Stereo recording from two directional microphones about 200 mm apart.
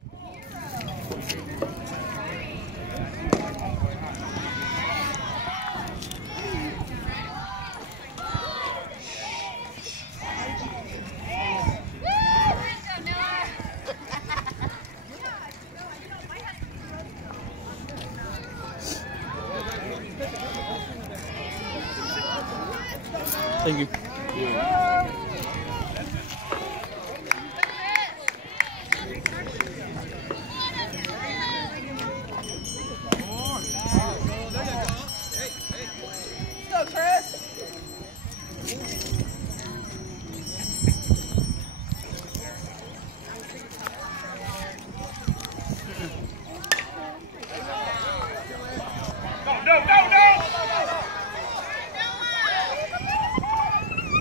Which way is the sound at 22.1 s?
45° right (ahead or behind).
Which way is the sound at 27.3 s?
60° right (ahead or behind).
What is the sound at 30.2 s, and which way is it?
Run, 30° left (ahead or behind).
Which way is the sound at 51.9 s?
60° right (ahead or behind).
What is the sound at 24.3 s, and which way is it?
Speech, 35° right (ahead or behind).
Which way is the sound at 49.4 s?
60° right (ahead or behind).